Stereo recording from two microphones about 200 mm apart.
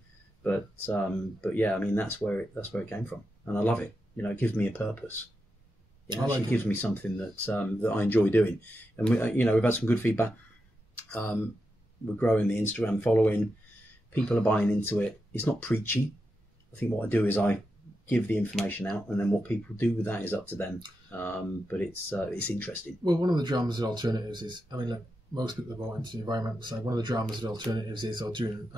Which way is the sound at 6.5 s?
10° left (ahead or behind).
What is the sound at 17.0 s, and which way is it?
Speech, 10° left (ahead or behind).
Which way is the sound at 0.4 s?
10° left (ahead or behind).